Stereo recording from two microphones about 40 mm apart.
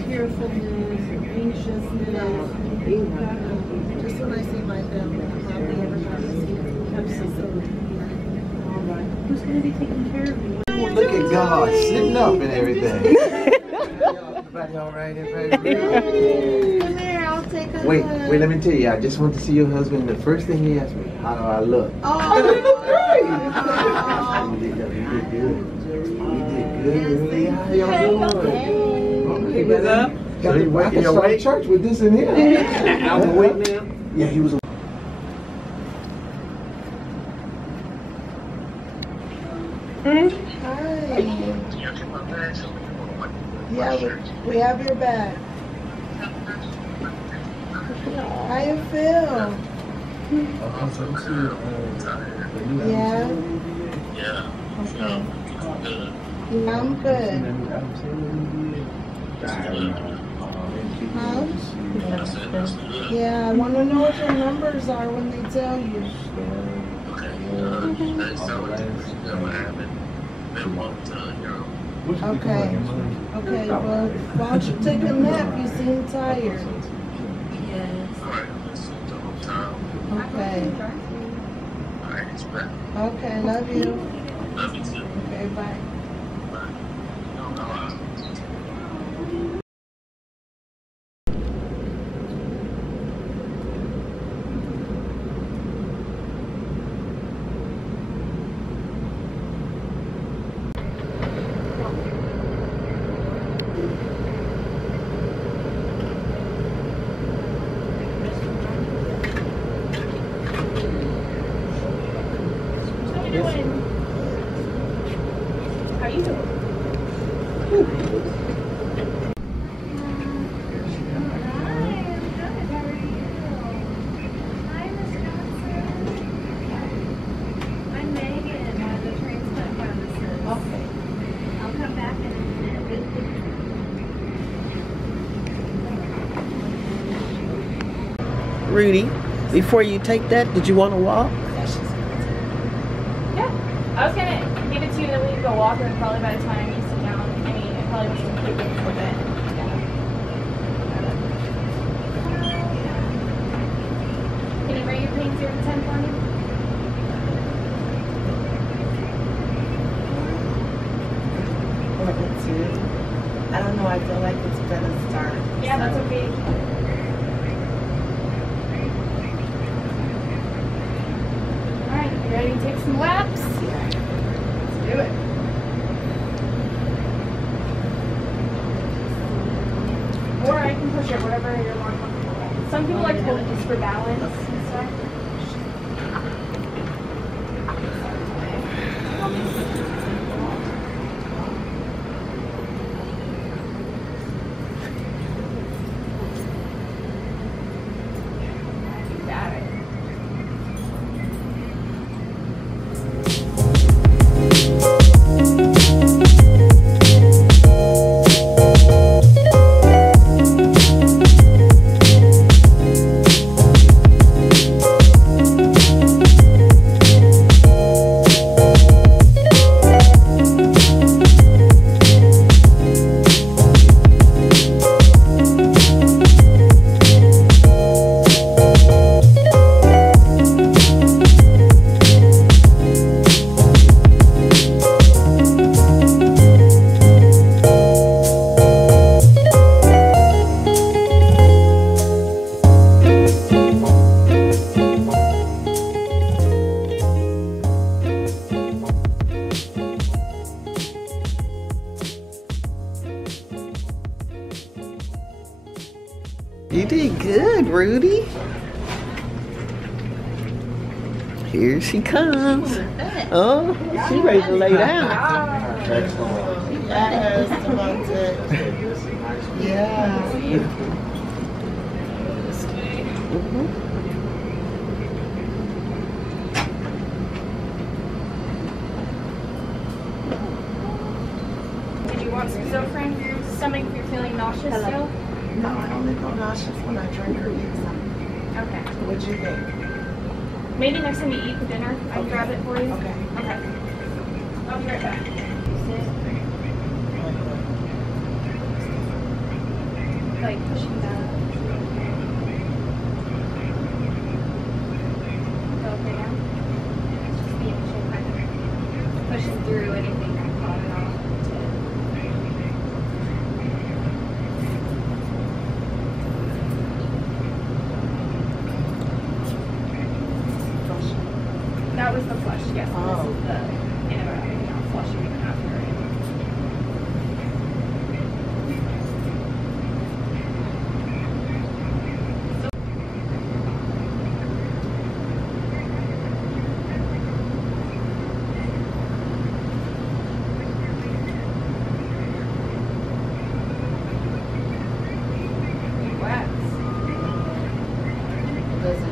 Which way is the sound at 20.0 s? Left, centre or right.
Centre.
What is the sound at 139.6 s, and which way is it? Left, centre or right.
Speech, centre.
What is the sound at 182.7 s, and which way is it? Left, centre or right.
Speech, centre.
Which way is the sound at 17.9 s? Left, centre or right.
Left.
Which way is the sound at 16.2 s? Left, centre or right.
Centre.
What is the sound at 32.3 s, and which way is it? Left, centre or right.
Speech, centre.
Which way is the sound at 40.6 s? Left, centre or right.
Centre.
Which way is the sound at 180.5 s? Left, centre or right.
Centre.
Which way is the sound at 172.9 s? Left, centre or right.
Centre.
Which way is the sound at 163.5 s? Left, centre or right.
Centre.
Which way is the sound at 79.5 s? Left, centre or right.
Centre.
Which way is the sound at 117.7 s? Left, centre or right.
Centre.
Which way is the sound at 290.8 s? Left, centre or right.
Centre.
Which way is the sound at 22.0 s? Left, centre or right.
Centre.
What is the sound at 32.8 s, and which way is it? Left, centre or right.
A man's voice, centre.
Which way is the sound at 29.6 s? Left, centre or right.
Centre.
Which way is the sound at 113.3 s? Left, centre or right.
Centre.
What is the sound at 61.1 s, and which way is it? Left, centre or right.
Speech, centre.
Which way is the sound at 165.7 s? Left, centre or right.
Centre.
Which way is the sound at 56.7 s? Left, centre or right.
Centre.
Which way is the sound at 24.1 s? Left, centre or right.
Centre.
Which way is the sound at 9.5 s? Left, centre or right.
Centre.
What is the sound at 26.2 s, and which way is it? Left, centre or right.
Speech, centre.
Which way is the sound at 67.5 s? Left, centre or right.
Centre.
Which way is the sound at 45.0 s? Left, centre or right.
Centre.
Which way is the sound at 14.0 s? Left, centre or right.
Centre.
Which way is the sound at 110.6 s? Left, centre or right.
Centre.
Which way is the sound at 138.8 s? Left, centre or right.
Centre.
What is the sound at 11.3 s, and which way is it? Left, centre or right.
Music, centre.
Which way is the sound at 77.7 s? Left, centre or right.
Centre.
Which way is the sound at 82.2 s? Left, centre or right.
Centre.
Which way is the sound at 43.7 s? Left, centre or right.
Centre.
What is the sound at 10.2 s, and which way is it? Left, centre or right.
Speech, right.